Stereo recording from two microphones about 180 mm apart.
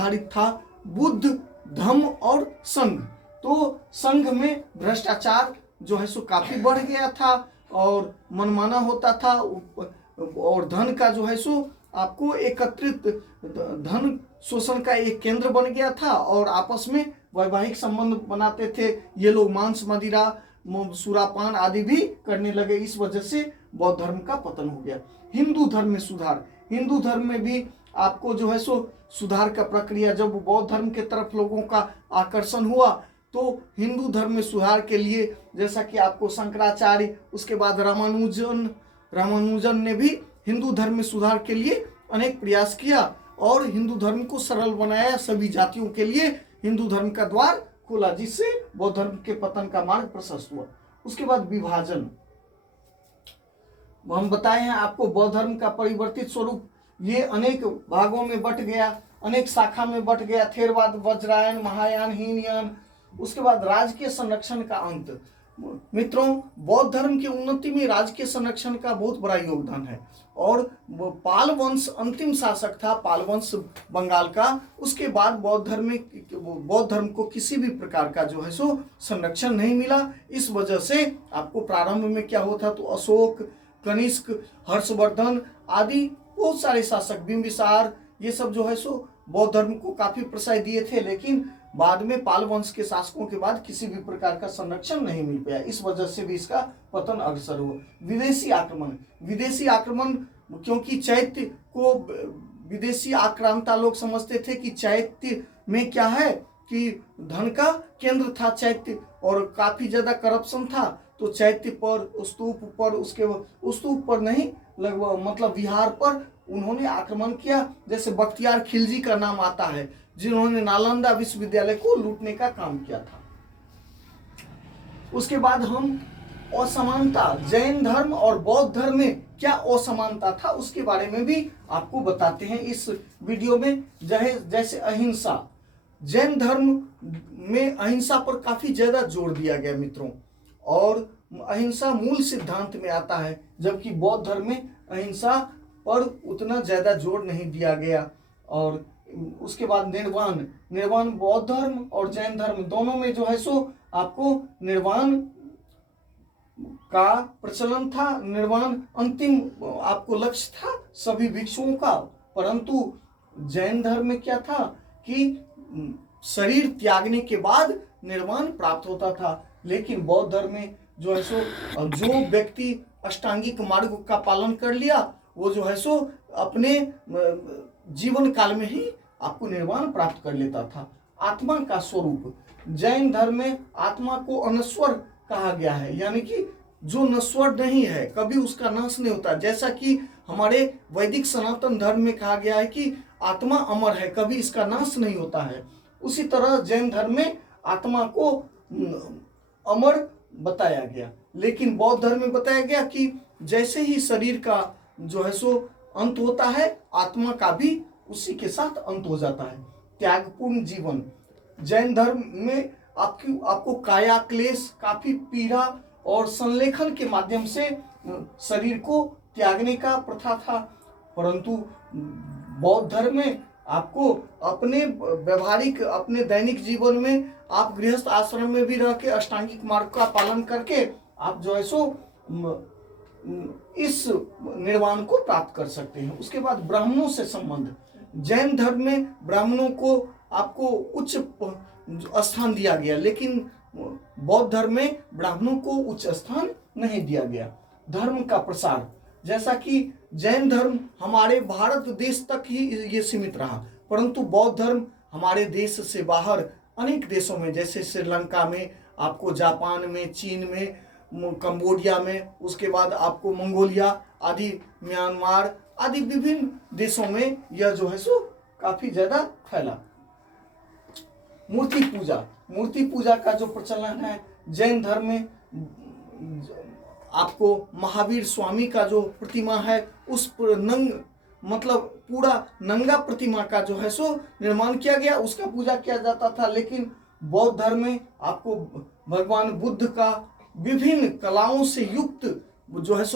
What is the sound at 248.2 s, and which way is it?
Speech, 30° right (ahead or behind).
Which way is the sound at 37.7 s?
30° right (ahead or behind).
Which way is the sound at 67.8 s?
30° right (ahead or behind).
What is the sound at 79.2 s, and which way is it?
Speech, 25° right (ahead or behind).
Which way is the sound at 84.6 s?
25° right (ahead or behind).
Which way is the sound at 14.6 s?
25° right (ahead or behind).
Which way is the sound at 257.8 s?
35° right (ahead or behind).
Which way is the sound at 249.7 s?
30° right (ahead or behind).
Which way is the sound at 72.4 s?
25° right (ahead or behind).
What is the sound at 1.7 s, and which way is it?
Speech, 30° right (ahead or behind).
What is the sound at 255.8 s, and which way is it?
Speech, 35° right (ahead or behind).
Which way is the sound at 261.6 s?
35° right (ahead or behind).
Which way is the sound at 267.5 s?
25° right (ahead or behind).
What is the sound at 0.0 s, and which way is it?
Speech, 30° right (ahead or behind).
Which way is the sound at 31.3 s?
30° right (ahead or behind).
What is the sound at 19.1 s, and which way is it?
Speech, 35° right (ahead or behind).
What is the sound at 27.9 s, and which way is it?
Speech, 30° right (ahead or behind).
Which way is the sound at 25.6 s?
25° right (ahead or behind).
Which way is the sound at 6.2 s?
25° right (ahead or behind).